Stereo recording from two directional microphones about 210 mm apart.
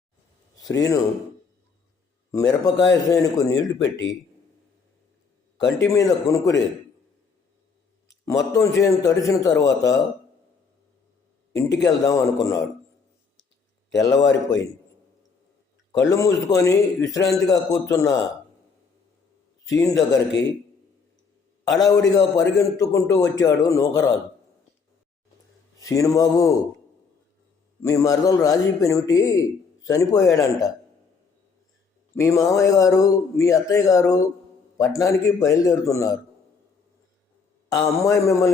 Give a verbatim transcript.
శ్రీను మిరపకాయ శ్రేణికు నీళ్లు పెట్టి కంటి మీద కునుకులేదు. మొత్తం చేను తడిసిన తర్వాత ఇంటికి వెళ్దాం అనుకున్నాడు. తెల్లవారిపోయింది. కళ్ళు మూసుకొని విశ్రాంతిగా కూర్చున్న సీన్ దగ్గరికి అడావుడిగా పరిగెత్తుకుంటూ వచ్చాడు నూకరాజు. సీనుబాబు, మీ మరదలు రాజీ పెనిమిటి చనిపోయాడంట. మీ మామయ్య గారు మీ అత్తయ్య గారు పట్టణానికి బయలుదేరుతున్నారు. ఆ అమ్మాయి మిమ్మల్ని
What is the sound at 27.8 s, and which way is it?
A man's voice, 15° left (ahead or behind).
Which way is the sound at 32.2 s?
15° left (ahead or behind).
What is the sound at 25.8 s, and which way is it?
A man's voice, 15° left (ahead or behind).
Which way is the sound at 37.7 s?
15° left (ahead or behind).